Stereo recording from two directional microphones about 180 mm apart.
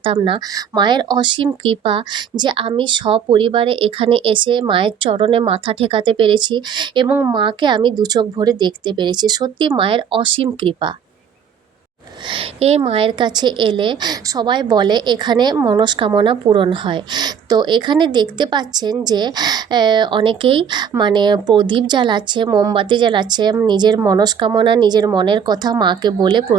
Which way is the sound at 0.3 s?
20° right (ahead or behind).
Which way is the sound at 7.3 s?
25° right (ahead or behind).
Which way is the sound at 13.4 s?
25° right (ahead or behind).